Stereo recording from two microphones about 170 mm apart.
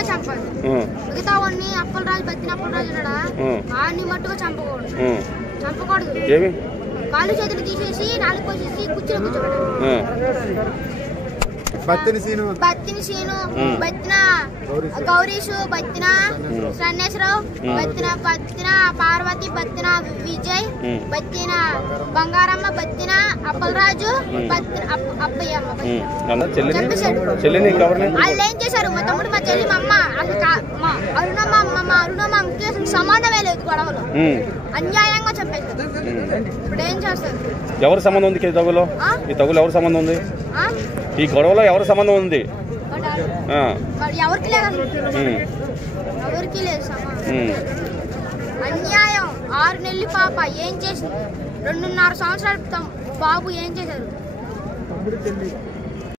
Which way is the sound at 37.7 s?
Centre (ahead or behind).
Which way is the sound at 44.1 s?
25° right (ahead or behind).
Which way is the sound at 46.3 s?
25° right (ahead or behind).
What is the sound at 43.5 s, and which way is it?
Speech, centre (ahead or behind).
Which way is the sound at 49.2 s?
5° left (ahead or behind).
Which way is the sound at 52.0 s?
Centre (ahead or behind).